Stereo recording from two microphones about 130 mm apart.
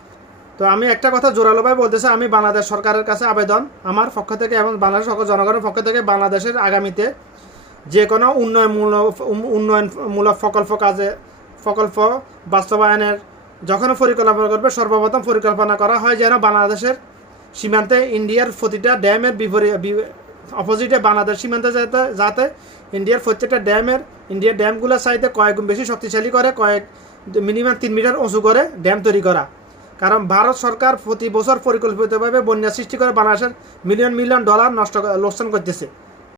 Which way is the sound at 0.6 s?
35° right (ahead or behind).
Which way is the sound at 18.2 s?
45° right (ahead or behind).